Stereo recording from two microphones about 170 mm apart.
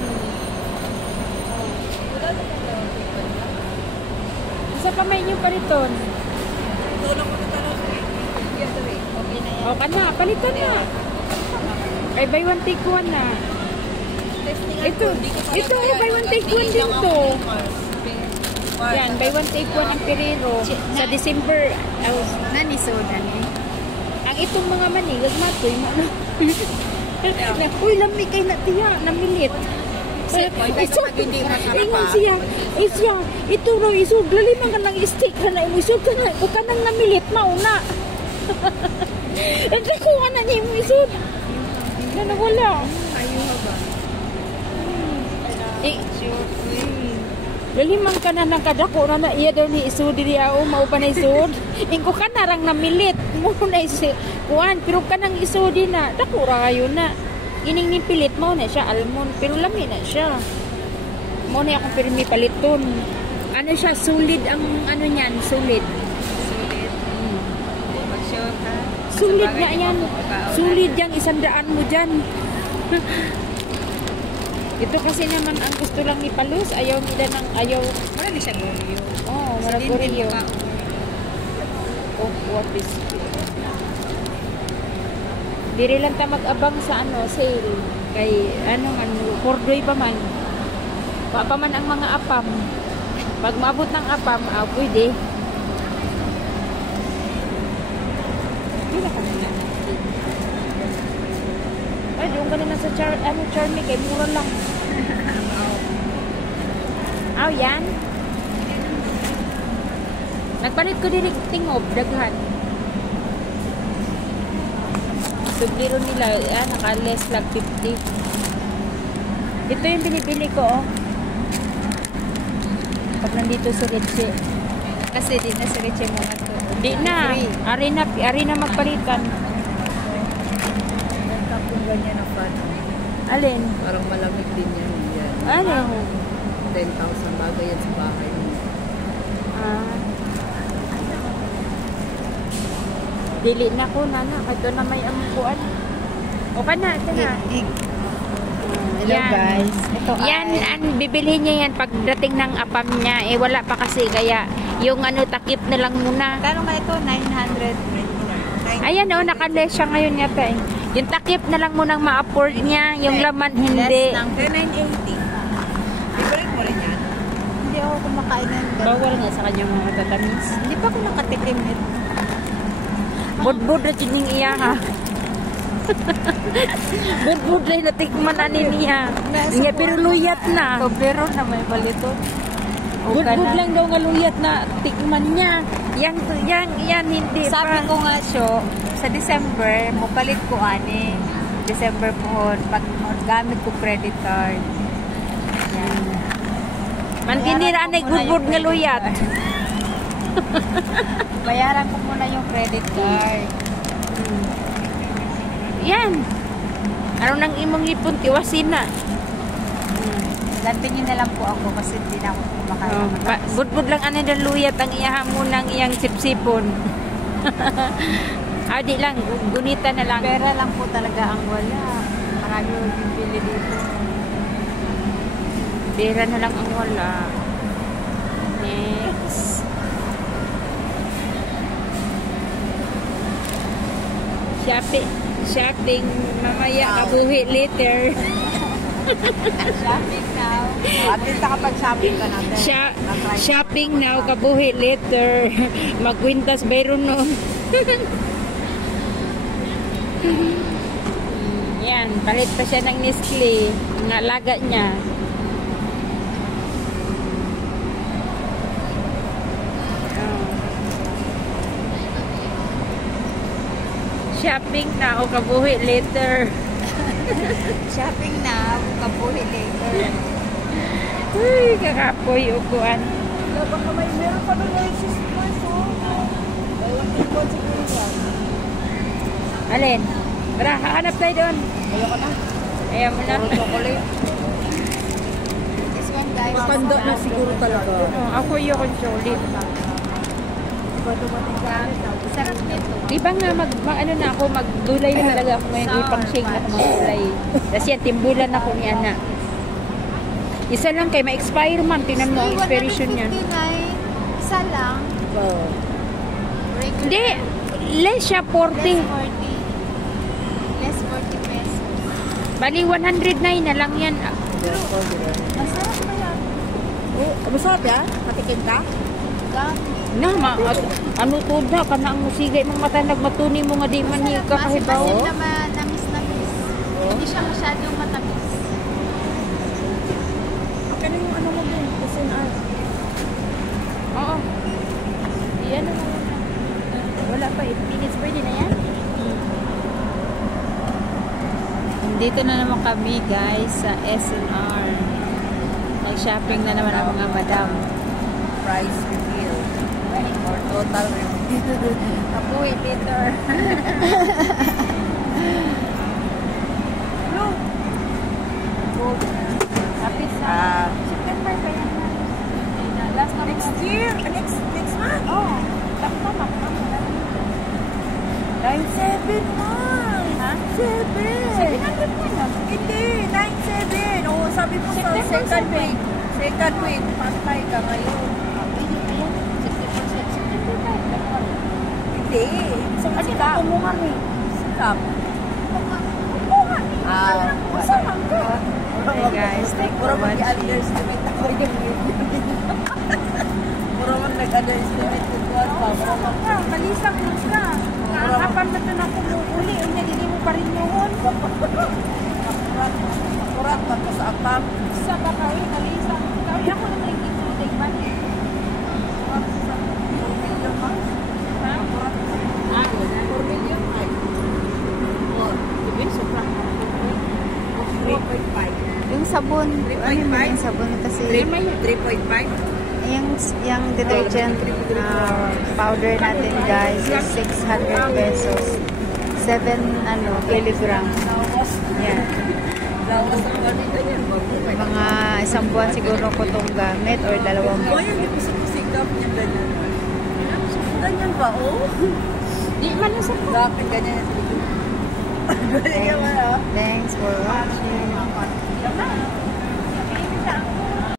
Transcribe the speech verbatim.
Isa pa menu pa rito. Tulong ko na tanong. Okay na yan. Okay na, palitan na. Ay, buy one take one na. Ito, ito, buy one take one din to. Yan, buy one take one ang Perero. Sa December, nani so, nani? Ang itong mga mani, gagmatoy, ano? Uy, lamig kayo na tiya, namilit. Ito, ingon siya, isya, ito raw, isog, lalimang ka ng steak ka na, isog ka na, o ka nang namilit, mauna. Ang kuha na niya yung isog. Na nawala. Ayaw ba? Eh, lalimang ka na ng kadako na na, iya daw ni isod, diri ako, maupa na isod. Ingko ka na rang namilit, mo na isod, kuhan, pero ka nang isod din na, dako ra kayo na. Ining ni pilit mo na siya, almond, pero lami na siya. Mo na akong pirmi paliton. Ano siya, solid ang ano niyan, solid. Solid. Hmm. Solid nga yan. Solid yung isandaan mo dyan. Ito kasi naman ang gusto lang ni Palus, ayaw nila ng ayaw. Marami siya goriyo. Oo, oh, marami goriyo. Oh, what is it? Diri lang ta mag-abang sa ano, sale. Kay, ano man, kordoy pa man. Pa pa man ang mga apam. Pag maabot ng apam, ah, pwede. Hindi ka na lang. Ay, doon ka na sa char, ano, charmy, kay mura lang. Aw, oh, yan. Nagpalit ko diri tingob, daghan. Subliro nila, ah, naka-less lang fifty. Ito yung binibili ko, oh. Pag nandito si Richie. Kasi di na si Richie mga to. Di na. Ari na, ari na magpalitan. Tapong ganyan ang pan. Alin? Parang malamig din yan. yan. Ano? ten thousand bagay yan sa bahay mo. Ah. Dili na ko, nana. Ito na may amukuan. O ka na, ito na. Hello yan. Guys. Ito yan, ay... an, bibilhin niya yan pagdating ng apam niya. Eh, wala pa kasi. Kaya, yung ano, takip na lang muna. Kano nga ito? nine hundred. Ayan, o, oh, naka-less siya ngayon yata eh. Yung takip na lang munang ma-afford niya. Yung laman, hindi. Less ng nine eighty. Favorite mo rin yan? Hindi ako kumakain yan. Bawal nga sa kanyang mga tatamis. Hindi pa ako nakatikim nito. Budbud na chining iya ha. Budbud na natikman ani niya. Niya pero luyat na. Pero na may balito. Budbud lang daw nga luyat na tikman niya. Yang yang yan hindi pa. Sabi ko nga siyo, sa December mo palit ko ani. December po pag gamit ko credit card. Yan. Man kinira ani budbud nga luyat. Bayaran ko muna yung credit card. Hmm. Yan. Ano nang imong ipon, tiwasin na. Hmm. Lantingin na lang po ako kasi hindi na ako kumakain. Oh, budbud lang ano ng luyat ang iyaha muna ang iyang sipsipon. Ah, di lang. Gunita na lang. Pera lang po talaga ang wala. Marami yung bili dito. Pera na lang ang wala. Next. Shopping, shopping, mamaya kabuhi later. Shopping now. At least nakapag-shopping ka natin. Sha shopping now, kabuhi later. Magwintas bayron no. Yan, palit pa siya ng Nestle. Ang alaga niya. Shopping now, kabuhi later. Shopping now, kabuhi later. Uy, kakapoy upuan. Baka may meron pa doon na cheese plus, oh. May one thing one siguro yan. Alin? Tara, hahanap tayo doon. Ayaw ko na. Ayaw mo na. Chocolate. This one, guys. Matanda na siguro talaga. Ako yung chocolate. Sarap nito. Di ba nga, mag, mag, ano na ako, maggulay na talaga ako ngayon. Di pang shake na ako maggulay. Kasi yan, timbulan ako ni Ana. Isa lang kay ma-expire man. Tingnan mo ang expiration niya. Isa lang. Oh. Hindi. Less siya, forty. Less forty. Less forty pesos. Bali, one hundred nine na lang yan. Masarap ba yan? Oh, masarap yan? Matikin ka? Na, ma, at, ano to da, ka na ang musigay mong mata, nagmatuni mo nga di man niya kakahibaw. Masin naman, namis-namis. Oh. Hindi siya masyadong matamis. Okay na yung ano mo din, kasi na. Oo. Yan na mo. Wala pa, eight minutes pwede na yan. Dito na naman kami guys sa S and R. Nag-shopping na naman ang mga madam. Price review. Or total review. Kapuwi later. No. Gold. Tapos sa uh, September pa yan. Last na next year. Next next month. Oh. Tama tama. nine seven one. Ha? seven. seven hundred po na. Hindi. nine seven. Oh, sabi mo sa second week. Second week. Pantay ka ngayon. Hindi. Kasi kakumungan eh. Sikap. Kumungan eh. Ah. Masamang ka. Okay guys, thank you for watching. Underestimate ako yung yun. Puro mag nag-underestimate ko at pa. Masamang ka. Kalisang yun ka. Nakakapan na ito na kumuli. Ang nagiging mo pa rin yun. Akurat pa po sa apam. Sa ba kayo? Kalisang. Kaya ako naman yung dito. Dagman eh. Yung sabon, ano yung sabon kasi three point five. Yung yung detergent uh, powder natin guys is six hundred pesos. seven ano kilogram. Yan. Mga isang buwan siguro ko itong gamit or dalawang buwan. Ganyan ba, oh? Di man na sa po. Bakit ganyan? Thanks for watching.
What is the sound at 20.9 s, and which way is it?
Speech, 45° left (ahead or behind).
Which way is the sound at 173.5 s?
15° right (ahead or behind).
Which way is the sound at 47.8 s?
40° left (ahead or behind).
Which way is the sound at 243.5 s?
50° left (ahead or behind).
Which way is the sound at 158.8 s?
5° right (ahead or behind).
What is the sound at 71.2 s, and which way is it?
Speech, 50° left (ahead or behind).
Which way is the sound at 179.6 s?
20° right (ahead or behind).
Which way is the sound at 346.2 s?
30° right (ahead or behind).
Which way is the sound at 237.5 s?
50° left (ahead or behind).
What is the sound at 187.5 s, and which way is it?
A woman's voice, 20° right (ahead or behind).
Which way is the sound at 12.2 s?
40° left (ahead or behind).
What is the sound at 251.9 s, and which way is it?
Speech, 25° left (ahead or behind).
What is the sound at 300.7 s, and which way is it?
Speech, 5° left (ahead or behind).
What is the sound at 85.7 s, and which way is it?
Speech, 40° left (ahead or behind).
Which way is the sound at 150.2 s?
5° right (ahead or behind).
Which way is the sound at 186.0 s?
10° right (ahead or behind).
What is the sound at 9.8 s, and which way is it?
Speech, 35° left (ahead or behind).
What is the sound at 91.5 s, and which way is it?
Speech, 25° left (ahead or behind).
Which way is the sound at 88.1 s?
45° left (ahead or behind).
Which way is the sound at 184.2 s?
25° right (ahead or behind).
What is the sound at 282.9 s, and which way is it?
Speech, centre (ahead or behind).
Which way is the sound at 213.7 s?
5° right (ahead or behind).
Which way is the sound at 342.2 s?
25° right (ahead or behind).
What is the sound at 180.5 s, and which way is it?
A woman's voice, 10° right (ahead or behind).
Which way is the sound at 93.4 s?
25° left (ahead or behind).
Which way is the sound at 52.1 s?
35° left (ahead or behind).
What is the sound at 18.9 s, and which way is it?
Speech, 30° left (ahead or behind).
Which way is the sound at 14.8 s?
45° left (ahead or behind).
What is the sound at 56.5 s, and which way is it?
Speech, 40° left (ahead or behind).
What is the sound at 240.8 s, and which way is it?
Speech, 40° left (ahead or behind).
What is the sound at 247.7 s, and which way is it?
Speech, 55° left (ahead or behind).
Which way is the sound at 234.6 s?
35° left (ahead or behind).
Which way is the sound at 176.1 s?
5° right (ahead or behind).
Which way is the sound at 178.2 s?
10° right (ahead or behind).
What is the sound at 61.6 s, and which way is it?
Speech, 40° left (ahead or behind).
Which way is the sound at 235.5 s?
50° left (ahead or behind).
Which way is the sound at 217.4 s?
10° right (ahead or behind).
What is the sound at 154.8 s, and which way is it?
Speech, 5° right (ahead or behind).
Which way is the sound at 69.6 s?
40° left (ahead or behind).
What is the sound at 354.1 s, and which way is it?
Speech, 20° right (ahead or behind).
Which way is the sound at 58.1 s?
40° left (ahead or behind).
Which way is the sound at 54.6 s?
40° left (ahead or behind).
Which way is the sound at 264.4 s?
5° left (ahead or behind).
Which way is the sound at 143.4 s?
25° left (ahead or behind).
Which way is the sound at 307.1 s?
5° left (ahead or behind).